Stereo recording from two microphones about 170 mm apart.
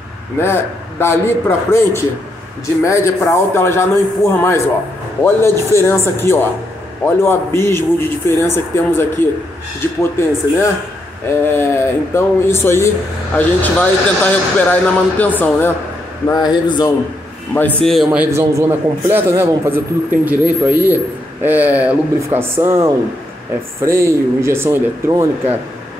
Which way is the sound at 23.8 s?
15° right (ahead or behind).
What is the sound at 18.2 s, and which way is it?
Speech, 15° right (ahead or behind).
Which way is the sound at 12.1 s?
15° left (ahead or behind).